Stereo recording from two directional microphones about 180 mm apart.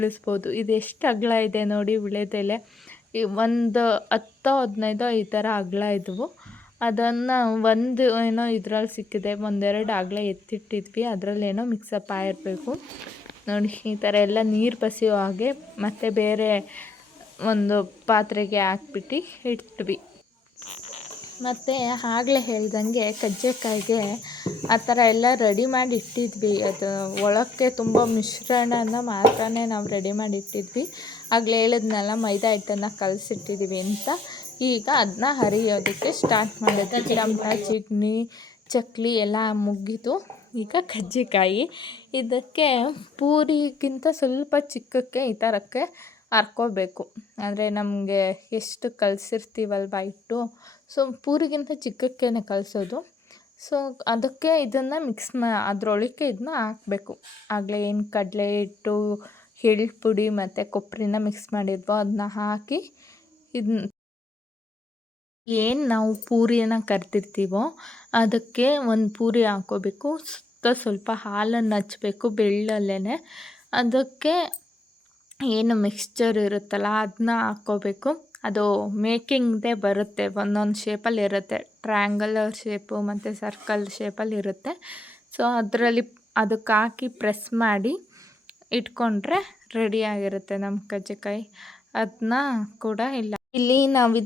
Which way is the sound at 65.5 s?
10° left (ahead or behind).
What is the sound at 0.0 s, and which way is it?
Speech, 10° left (ahead or behind).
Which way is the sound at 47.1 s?
15° left (ahead or behind).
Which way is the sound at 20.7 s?
35° left (ahead or behind).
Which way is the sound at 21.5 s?
25° left (ahead or behind).